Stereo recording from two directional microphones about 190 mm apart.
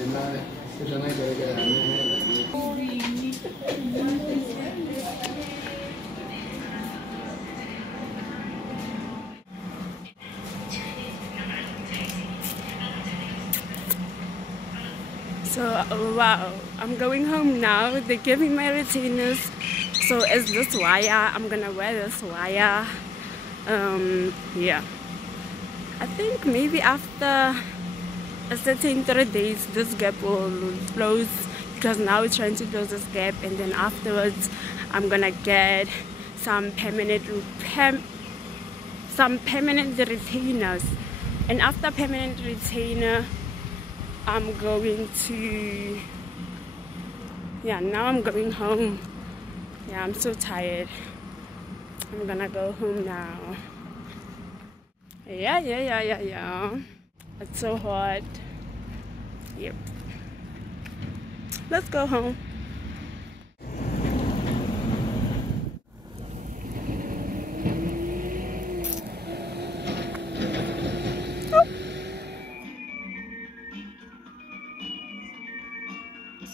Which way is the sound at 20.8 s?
10° right (ahead or behind).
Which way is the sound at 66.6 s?
45° right (ahead or behind).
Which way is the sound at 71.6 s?
65° right (ahead or behind).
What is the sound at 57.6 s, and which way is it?
Speech, 15° right (ahead or behind).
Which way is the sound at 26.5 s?
15° right (ahead or behind).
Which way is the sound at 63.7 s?
40° left (ahead or behind).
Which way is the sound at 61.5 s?
15° right (ahead or behind).